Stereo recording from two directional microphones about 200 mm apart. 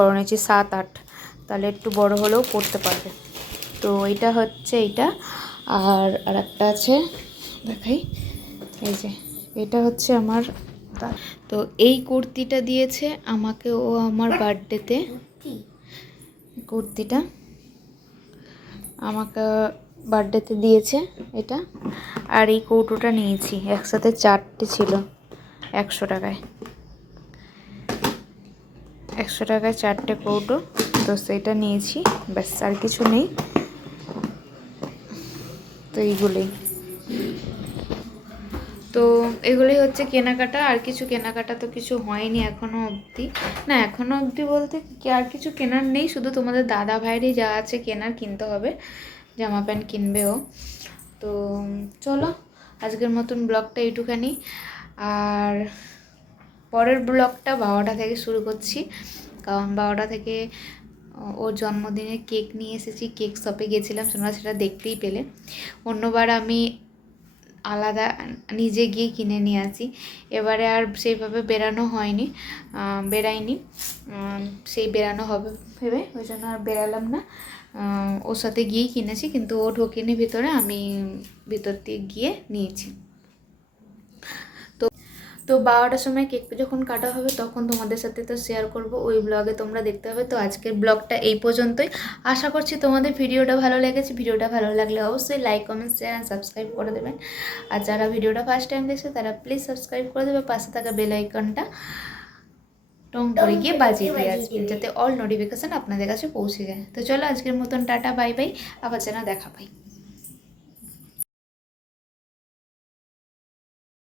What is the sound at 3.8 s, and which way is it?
Speech, 5° right (ahead or behind).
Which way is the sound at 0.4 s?
Centre (ahead or behind).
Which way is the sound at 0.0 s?
15° right (ahead or behind).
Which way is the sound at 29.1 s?
5° right (ahead or behind).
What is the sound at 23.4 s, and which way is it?
Speech, 10° right (ahead or behind).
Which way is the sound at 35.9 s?
25° right (ahead or behind).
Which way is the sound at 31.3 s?
15° right (ahead or behind).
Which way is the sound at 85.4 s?
Centre (ahead or behind).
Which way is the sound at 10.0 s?
10° right (ahead or behind).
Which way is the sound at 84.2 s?
5° right (ahead or behind).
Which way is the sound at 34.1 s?
5° right (ahead or behind).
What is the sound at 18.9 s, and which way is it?
A woman's voice, centre (ahead or behind).